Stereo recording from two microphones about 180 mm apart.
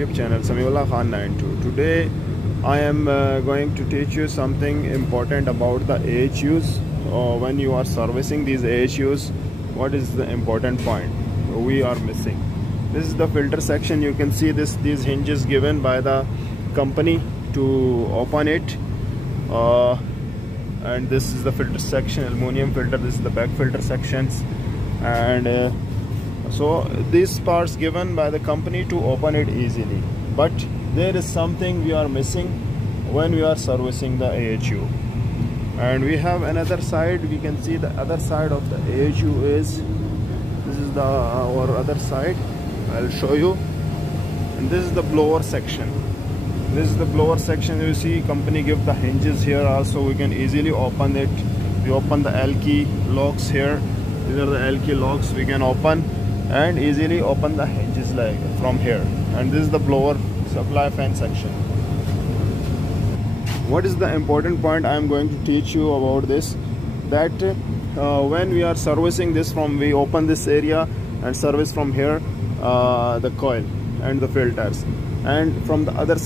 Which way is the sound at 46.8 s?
10° left (ahead or behind).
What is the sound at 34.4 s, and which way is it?
Speech, 5° left (ahead or behind).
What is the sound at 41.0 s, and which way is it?
Speech, 15° right (ahead or behind).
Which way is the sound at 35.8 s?
Centre (ahead or behind).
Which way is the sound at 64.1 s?
15° left (ahead or behind).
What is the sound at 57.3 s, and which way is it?
Speech, 10° left (ahead or behind).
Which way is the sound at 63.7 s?
Centre (ahead or behind).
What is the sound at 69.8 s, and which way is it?
Speech, 10° left (ahead or behind).